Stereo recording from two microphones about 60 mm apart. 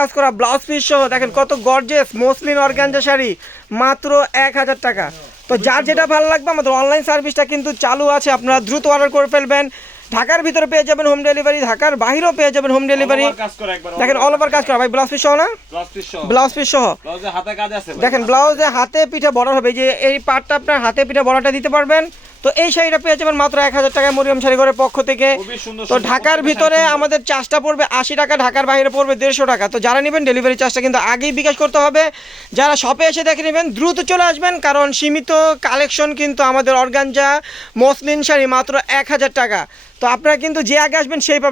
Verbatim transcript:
কাজ করা blouse piece সহ দেখেন কত গর্জিয়াস মসলিন অর্গানজা শাড়ি মাত্র এক হাজার টাকা। তো যার যেটা ভালো লাগবে আমাদের অনলাইন সার্ভিসটা কিন্তু চালু আছে, আপনারা দ্রুত অর্ডার করে ফেলবেন। ঢাকার ভিতরে পেয়ে যাবেন হোম ডেলিভারি, ঢাকার বাইরেও পেয়ে যাবেন হোম ডেলিভারি। দেখেন অল ওভার কাজ করা ভাই, ব্লাউজ পিস সহ না, ব্লাউজ পিস সহ দেখেন ব্লাউজে হাতে পিঠে বর্ডার হবে, যে এই পার্টটা আপনার হাতে পিঠে বর্ডারটা দিতে পারবেন। তো এই শাড়িটা পেয়ে যাবেন মাত্র এক হাজার টাকায় মরিয়ম শাড়ি ঘরের পক্ষ থেকে। তো ঢাকার ভিতরে আমাদের চার্জটা পড়বে আশি টাকা, ঢাকার বাইরে পড়বে দেড়শো টাকা। তো যারা নেবেন ডেলিভারি চার্জটা কিন্তু আগেই বিকাশ করতে হবে। যারা শপে এসে দেখে নেবেন দ্রুত চলে আসবেন, কারণ সীমিত কালেকশন কিন্তু আমাদের অর্গানজা মসলিন শাড়ি মাত্র এক হাজার টাকা। তো আপনারা কিন্তু যে আগে আসবেন সেই পাবেন।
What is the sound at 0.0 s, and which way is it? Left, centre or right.
Speech, left.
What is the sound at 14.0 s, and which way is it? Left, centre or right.
Speech, left.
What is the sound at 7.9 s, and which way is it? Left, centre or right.
Speech, left.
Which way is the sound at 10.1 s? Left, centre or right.
Left.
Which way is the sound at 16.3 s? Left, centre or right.
Left.